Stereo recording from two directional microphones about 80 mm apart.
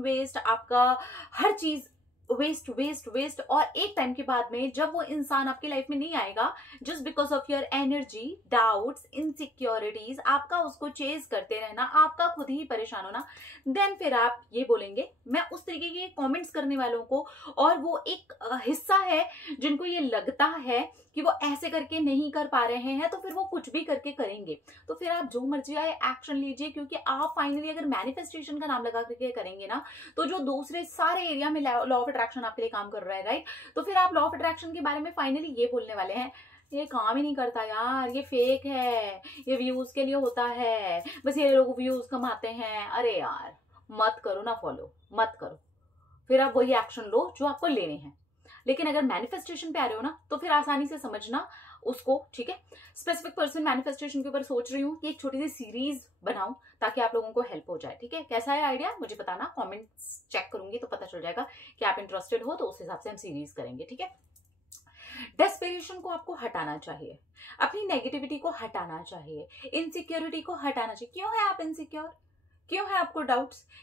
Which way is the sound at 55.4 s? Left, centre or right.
Left.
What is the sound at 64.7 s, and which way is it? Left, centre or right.
Speech, left.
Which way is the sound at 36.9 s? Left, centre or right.
Left.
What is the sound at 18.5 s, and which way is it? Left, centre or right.
A woman's voice, left.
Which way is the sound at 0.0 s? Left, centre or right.
Left.